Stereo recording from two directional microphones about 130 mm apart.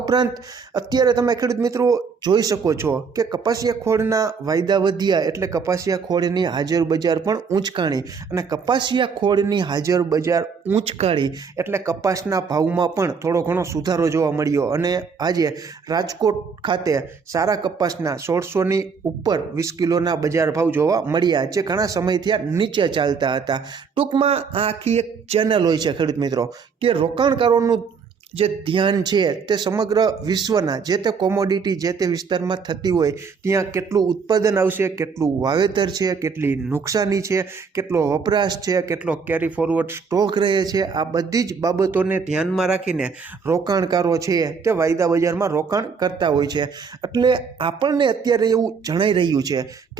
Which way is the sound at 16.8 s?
25° right (ahead or behind).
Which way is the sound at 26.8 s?
45° right (ahead or behind).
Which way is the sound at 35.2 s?
30° right (ahead or behind).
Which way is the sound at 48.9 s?
40° right (ahead or behind).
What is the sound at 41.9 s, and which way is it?
Speech, 15° right (ahead or behind).